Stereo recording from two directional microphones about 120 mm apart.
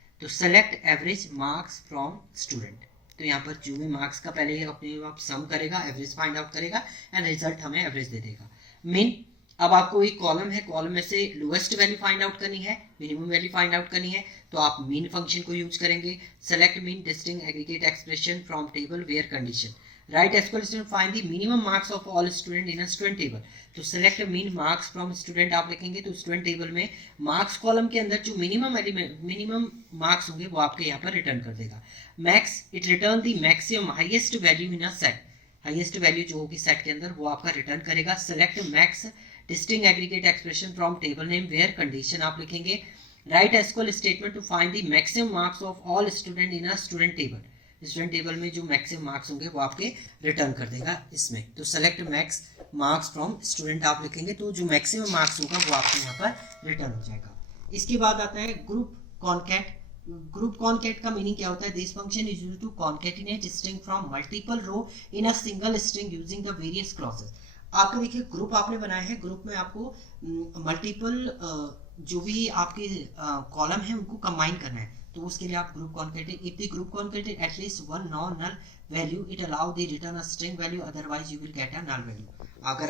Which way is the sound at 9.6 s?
35° right (ahead or behind).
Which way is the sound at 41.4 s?
45° right (ahead or behind).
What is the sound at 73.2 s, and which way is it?
A man's voice, 40° right (ahead or behind).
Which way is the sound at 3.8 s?
45° right (ahead or behind).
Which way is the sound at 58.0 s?
40° right (ahead or behind).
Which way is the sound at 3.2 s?
35° right (ahead or behind).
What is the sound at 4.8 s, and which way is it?
Speech, 50° right (ahead or behind).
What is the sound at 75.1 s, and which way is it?
Speech, 40° right (ahead or behind).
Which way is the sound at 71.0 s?
40° right (ahead or behind).